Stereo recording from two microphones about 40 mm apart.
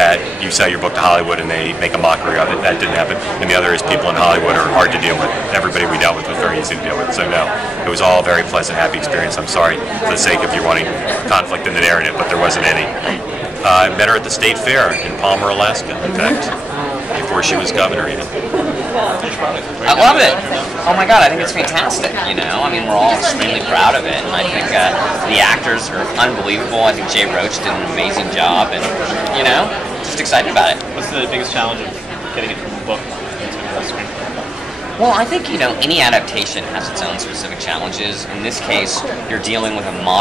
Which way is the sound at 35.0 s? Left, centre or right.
Centre.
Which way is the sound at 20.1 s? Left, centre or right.
Centre.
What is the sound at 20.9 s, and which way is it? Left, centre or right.
Speech, centre.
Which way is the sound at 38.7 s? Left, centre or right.
Centre.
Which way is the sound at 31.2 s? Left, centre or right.
Right.